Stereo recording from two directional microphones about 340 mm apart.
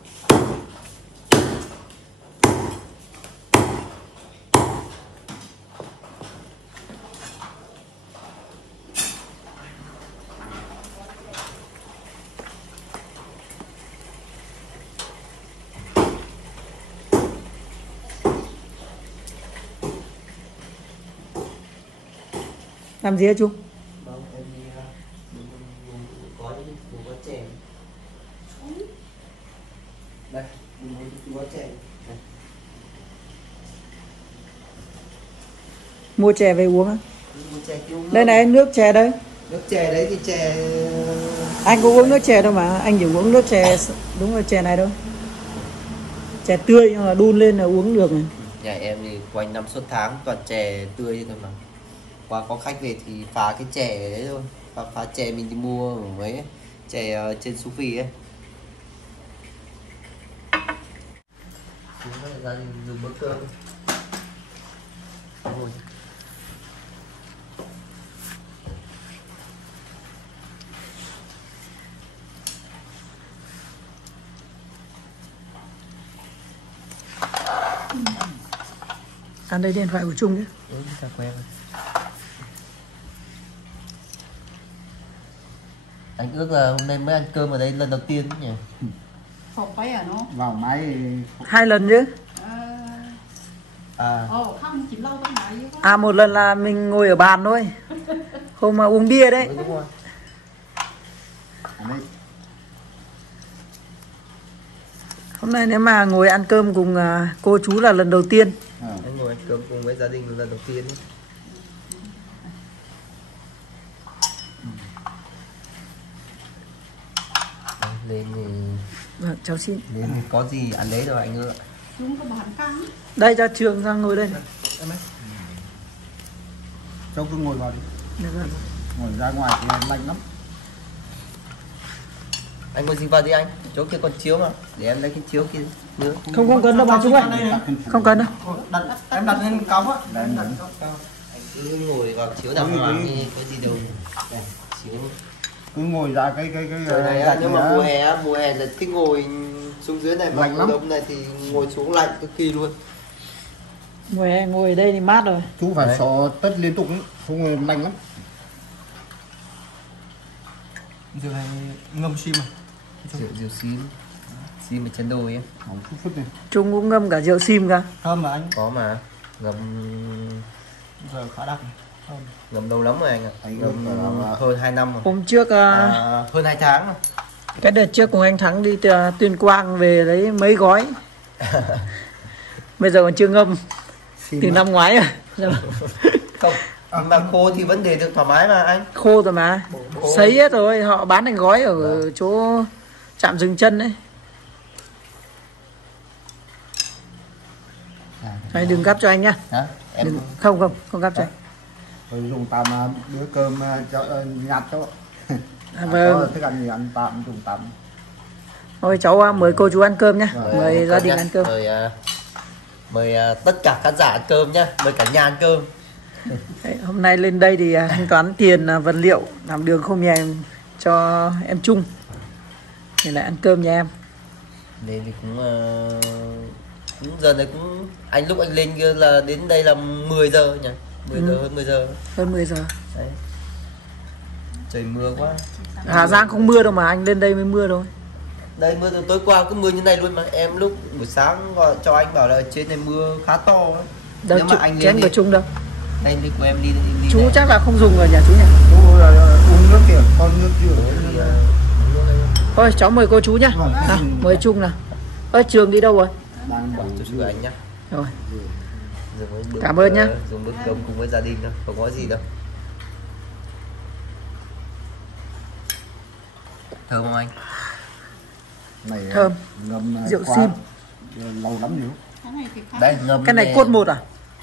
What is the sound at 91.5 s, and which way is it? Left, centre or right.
Speech, centre.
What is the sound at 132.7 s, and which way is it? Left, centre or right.
A man's voice, left.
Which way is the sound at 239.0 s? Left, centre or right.
Left.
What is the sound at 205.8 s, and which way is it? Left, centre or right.
Speech, centre.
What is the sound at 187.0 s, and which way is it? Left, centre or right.
Speech, left.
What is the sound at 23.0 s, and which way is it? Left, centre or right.
Speech, centre.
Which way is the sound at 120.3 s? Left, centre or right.
Left.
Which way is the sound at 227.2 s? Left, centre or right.
Left.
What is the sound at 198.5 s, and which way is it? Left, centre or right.
Speech, centre.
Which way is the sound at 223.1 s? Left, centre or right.
Centre.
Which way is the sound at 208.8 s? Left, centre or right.
Centre.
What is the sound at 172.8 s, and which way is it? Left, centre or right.
Speech, left.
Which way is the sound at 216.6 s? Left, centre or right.
Centre.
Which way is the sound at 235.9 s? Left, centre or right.
Centre.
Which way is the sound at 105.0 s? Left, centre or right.
Centre.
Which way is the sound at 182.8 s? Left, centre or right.
Centre.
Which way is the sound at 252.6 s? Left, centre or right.
Centre.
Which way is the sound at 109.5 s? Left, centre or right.
Left.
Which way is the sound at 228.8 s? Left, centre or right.
Left.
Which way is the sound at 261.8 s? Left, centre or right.
Left.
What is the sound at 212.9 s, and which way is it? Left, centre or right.
Speech, centre.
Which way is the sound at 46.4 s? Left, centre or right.
Centre.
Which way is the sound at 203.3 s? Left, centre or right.
Centre.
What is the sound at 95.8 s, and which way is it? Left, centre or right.
Speech, centre.